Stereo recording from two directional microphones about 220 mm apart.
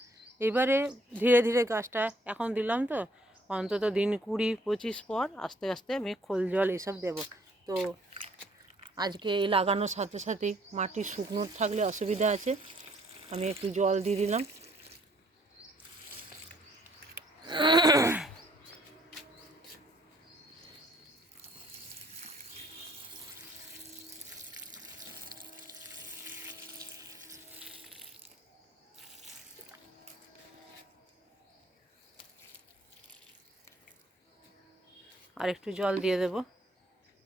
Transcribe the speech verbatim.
এবারে ধীরে ধীরে গাছটা এখন দিলাম তো অন্তত দিন কুড়ি পঁচিশ পর আস্তে আস্তে আমি খোল জল এসব দেব। তো আজকে এই লাগানোর সাথে সাথেই মাটি শুকনো থাকলে অসুবিধা আছে, আমি একটু জল দিয়ে দিলাম। আর একটু জল দিয়ে দেব।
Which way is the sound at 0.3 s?
10° right (ahead or behind).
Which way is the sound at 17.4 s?
20° right (ahead or behind).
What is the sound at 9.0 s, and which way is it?
A woman's voice, 20° right (ahead or behind).